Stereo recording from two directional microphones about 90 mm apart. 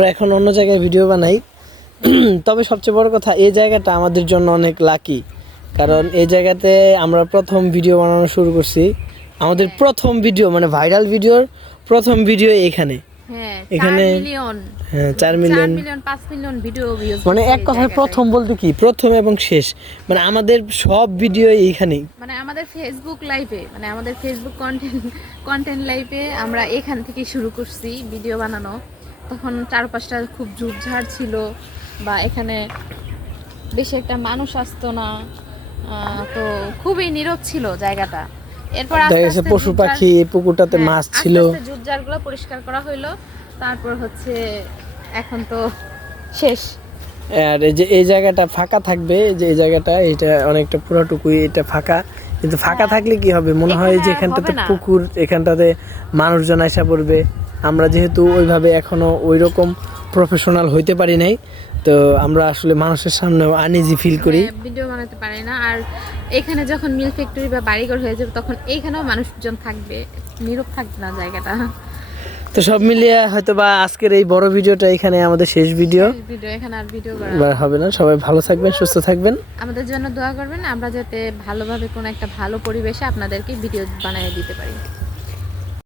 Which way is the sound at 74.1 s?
40° right (ahead or behind).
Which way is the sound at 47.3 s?
90° right.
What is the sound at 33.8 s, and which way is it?
A woman's voice, 55° right (ahead or behind).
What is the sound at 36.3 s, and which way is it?
A woman's voice, 10° right (ahead or behind).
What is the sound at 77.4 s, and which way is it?
Speech, 45° right (ahead or behind).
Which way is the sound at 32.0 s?
45° right (ahead or behind).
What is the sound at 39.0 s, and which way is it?
Speech, 50° right (ahead or behind).